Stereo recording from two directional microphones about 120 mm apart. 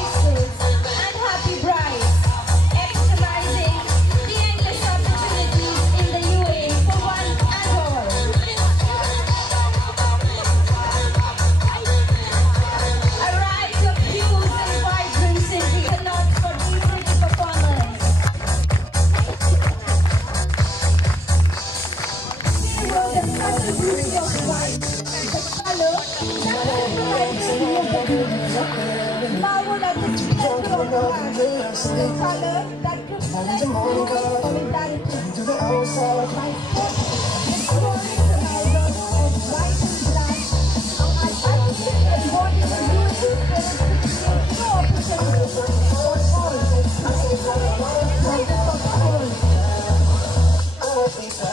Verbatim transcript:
and happy brides, exercising the endless opportunities in the U A E for one and all. A rise of hues and vibrancy cannot for different performance. The world has such a beauty of white, the color that reminds me of the beauty. Marvel at the splendor of the past, the color that reflects the solidarity. My step is soaring to houses of white and black. I articulate and embody the beauty that creates no opportunity for all. I see the brightest of all.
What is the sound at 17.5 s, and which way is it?
Music, 30° left (ahead or behind).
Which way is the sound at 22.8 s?
25° left (ahead or behind).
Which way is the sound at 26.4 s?
30° left (ahead or behind).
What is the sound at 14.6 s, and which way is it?
Music, 30° left (ahead or behind).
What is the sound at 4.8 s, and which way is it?
Music, 40° left (ahead or behind).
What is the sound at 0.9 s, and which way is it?
Music, 35° left (ahead or behind).